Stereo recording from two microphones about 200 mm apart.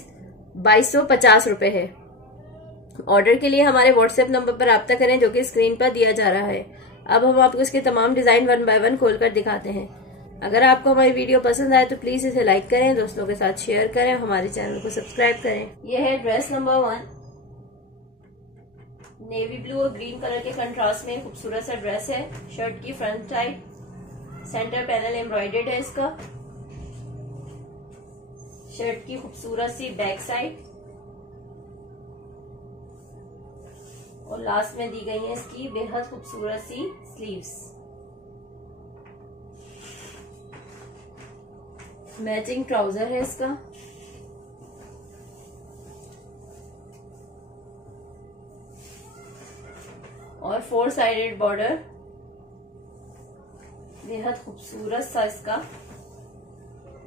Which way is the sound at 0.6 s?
60° left (ahead or behind).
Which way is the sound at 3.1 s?
55° left (ahead or behind).